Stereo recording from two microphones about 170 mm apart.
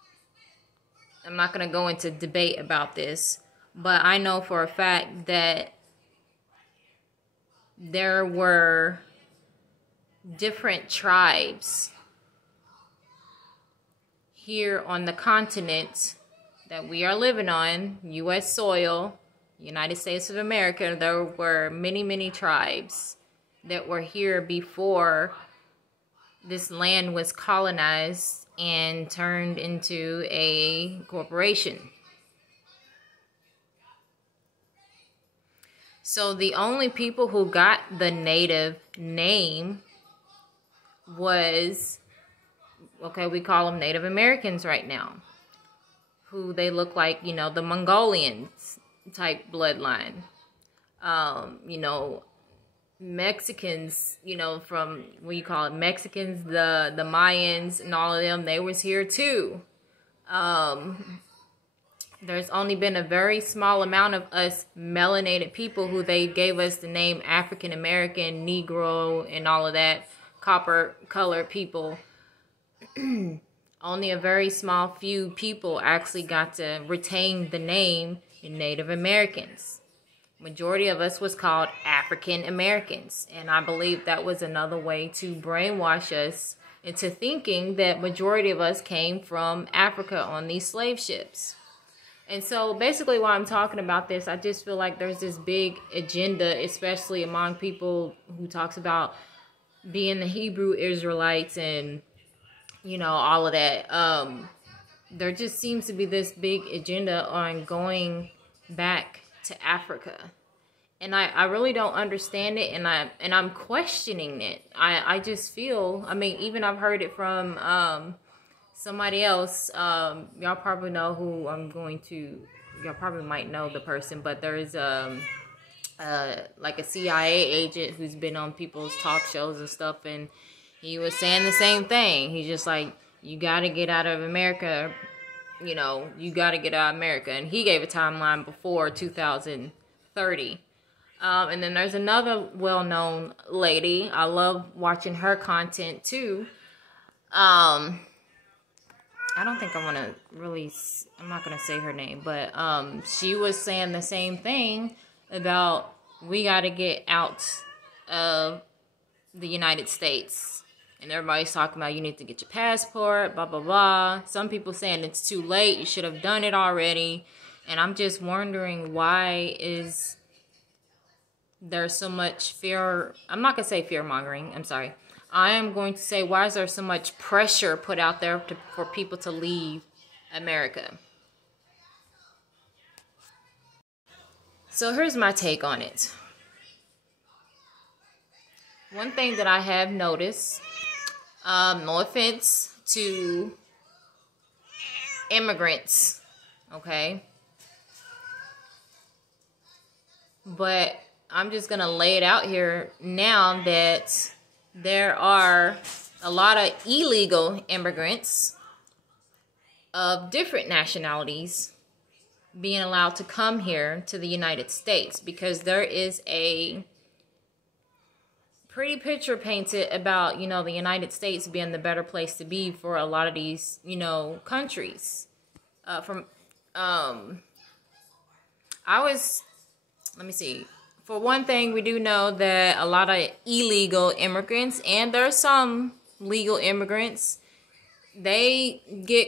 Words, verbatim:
I'm not going to go into debate about this, but I know for a fact that there were different tribes here on the continent that we are living on, U S soil, United States of America. There were many, many tribes that were here before this land was colonized and turned into a corporation. So the only people who got the native name was, okay, we call them Native Americans right now, who they look like, you know, the Mongolians type bloodline. Um, you know, Mexicans, you know, from, what you call it, Mexicans, the, the Mayans and all of them, they was here too. Um, there's only been a very small amount of us melanated people who they gave us the name African American, Negro, and all of that, copper colored people. Only a very small few people actually got to retain the name in Native Americans. Majority of us was called African Americans, and I believe that was another way to brainwash us into thinking that majority of us came from Africa on these slave ships. And so basically while I'm talking about this, I just feel like there's this big agenda, especially among people who talks about being the Hebrew Israelites and, you know, all of that. Um, there just seems to be this big agenda on going back to Africa, and I, I really don't understand it, and I and I'm questioning it. I, I just feel, I mean, even I've heard it from um somebody else. Um y'all probably know who I'm going to, y'all probably might know the person, but there's um uh like a C I A agent who's been on people's talk shows and stuff, and he was saying the same thing. He's just like, you got to get out of America. You know, you got to get out of America. And he gave a timeline before two thousand thirty. Um, and then there's another well-known lady. I love watching her content too. Um, I don't think I want to really, I'm not going to say her name, but um, she was saying the same thing about we got to get out of the United States. And everybody's talking about you need to get your passport, blah, blah, blah. Some people saying it's too late. You should have done it already. And I'm just wondering, why is there so much fear? I'm not going to say fear-mongering. I'm sorry. I am going to say, why is there so much pressure put out there to, for people to leave America? So here's my take on it. One thing that I have noticed, Um, no offense to immigrants, okay? But I'm just going to lay it out here now that there are a lot of illegal immigrants of different nationalities being allowed to come here to the United States, because there is a pretty picture painted about, you know, the United States being the better place to be for a lot of these, you know, countries. Uh, from, um, I was, let me see. For one thing, we do know that a lot of illegal immigrants, and there are some legal immigrants, they get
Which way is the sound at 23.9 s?
5° right (ahead or behind).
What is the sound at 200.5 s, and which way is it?
Speech, 5° right (ahead or behind).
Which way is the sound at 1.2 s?
5° right (ahead or behind).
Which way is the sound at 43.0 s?
10° right (ahead or behind).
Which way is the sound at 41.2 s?
10° right (ahead or behind).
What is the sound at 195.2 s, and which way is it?
Speech, 5° right (ahead or behind).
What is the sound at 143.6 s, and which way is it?
Speech, 10° right (ahead or behind).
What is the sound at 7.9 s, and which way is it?
A woman's voice, 5° right (ahead or behind).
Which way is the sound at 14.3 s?
5° right (ahead or behind).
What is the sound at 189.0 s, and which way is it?
Speech, 5° right (ahead or behind).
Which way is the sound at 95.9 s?
5° right (ahead or behind).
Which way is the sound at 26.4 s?
5° right (ahead or behind).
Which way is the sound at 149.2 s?
Centre (ahead or behind).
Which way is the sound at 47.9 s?
5° right (ahead or behind).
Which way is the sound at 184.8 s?
5° right (ahead or behind).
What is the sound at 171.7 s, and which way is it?
Speech, 10° right (ahead or behind).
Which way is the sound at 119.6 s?
10° right (ahead or behind).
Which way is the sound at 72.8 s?
10° right (ahead or behind).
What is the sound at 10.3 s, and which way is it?
A woman's voice, 5° right (ahead or behind).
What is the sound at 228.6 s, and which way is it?
A woman's voice, 5° right (ahead or behind).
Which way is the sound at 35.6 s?
5° right (ahead or behind).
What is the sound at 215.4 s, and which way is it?
A woman's voice, centre (ahead or behind).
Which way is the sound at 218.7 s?
10° right (ahead or behind).